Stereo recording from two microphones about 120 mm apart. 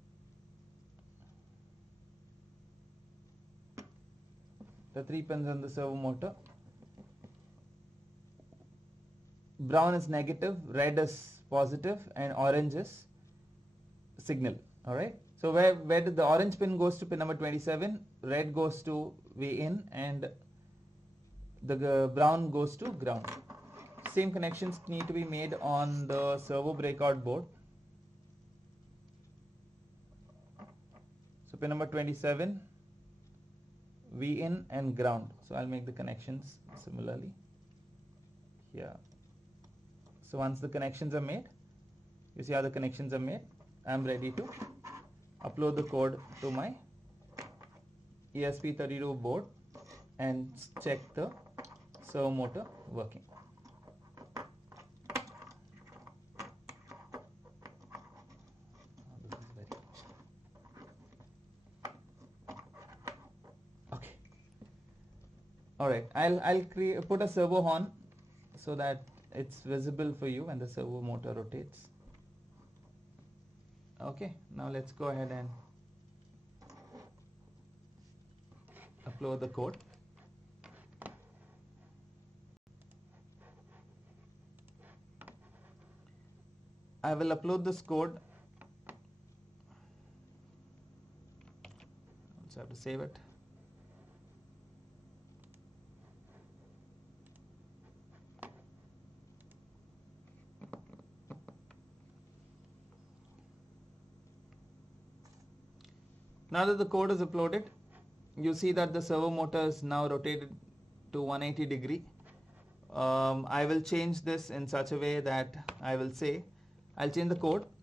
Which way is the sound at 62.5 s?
25° right (ahead or behind).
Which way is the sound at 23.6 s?
20° right (ahead or behind).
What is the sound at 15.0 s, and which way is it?
A man's voice, 20° right (ahead or behind).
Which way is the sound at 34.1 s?
20° right (ahead or behind).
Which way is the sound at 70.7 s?
20° right (ahead or behind).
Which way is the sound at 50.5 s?
20° right (ahead or behind).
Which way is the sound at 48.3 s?
20° right (ahead or behind).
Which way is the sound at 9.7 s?
20° right (ahead or behind).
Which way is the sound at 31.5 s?
20° right (ahead or behind).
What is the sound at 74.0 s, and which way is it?
Speech, 5° right (ahead or behind).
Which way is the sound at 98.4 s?
15° right (ahead or behind).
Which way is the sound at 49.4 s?
25° right (ahead or behind).